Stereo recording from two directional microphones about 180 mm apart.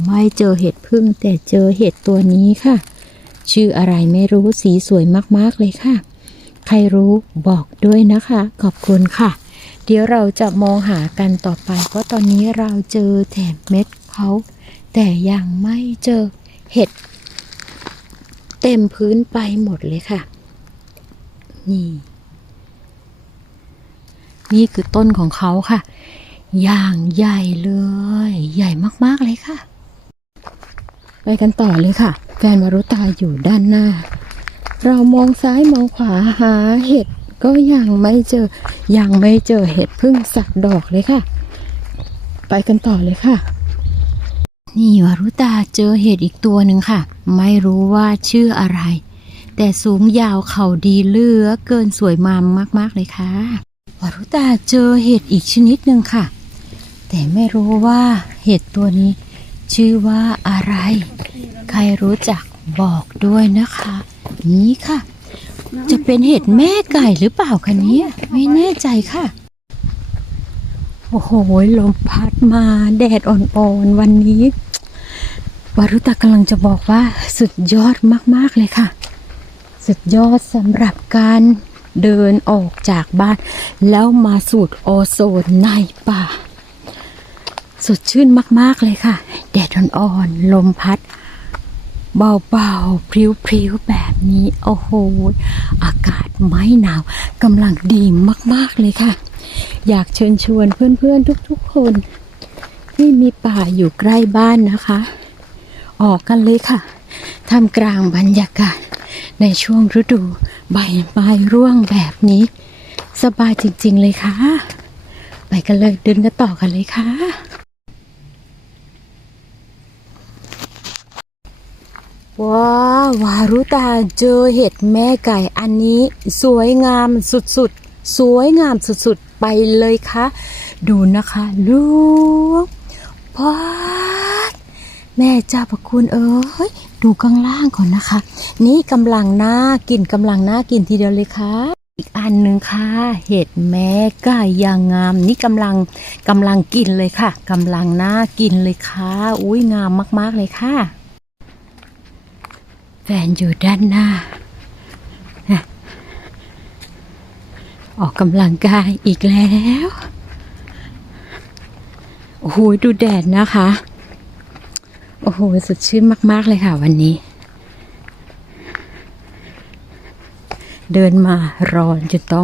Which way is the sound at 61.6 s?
5° right (ahead or behind).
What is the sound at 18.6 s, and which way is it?
Speech, centre (ahead or behind).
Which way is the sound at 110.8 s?
30° right (ahead or behind).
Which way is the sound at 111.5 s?
5° right (ahead or behind).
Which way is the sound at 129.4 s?
15° left (ahead or behind).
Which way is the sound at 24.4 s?
Centre (ahead or behind).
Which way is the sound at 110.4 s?
20° right (ahead or behind).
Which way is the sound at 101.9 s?
5° left (ahead or behind).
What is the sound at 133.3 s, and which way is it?
Wail, 15° left (ahead or behind).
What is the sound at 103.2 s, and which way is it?
Speech, 30° right (ahead or behind).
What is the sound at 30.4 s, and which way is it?
Walk, 10° left (ahead or behind).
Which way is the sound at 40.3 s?
25° right (ahead or behind).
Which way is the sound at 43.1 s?
25° right (ahead or behind).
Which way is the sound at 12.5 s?
5° left (ahead or behind).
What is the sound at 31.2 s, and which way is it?
Speech, 25° right (ahead or behind).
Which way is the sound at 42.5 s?
25° right (ahead or behind).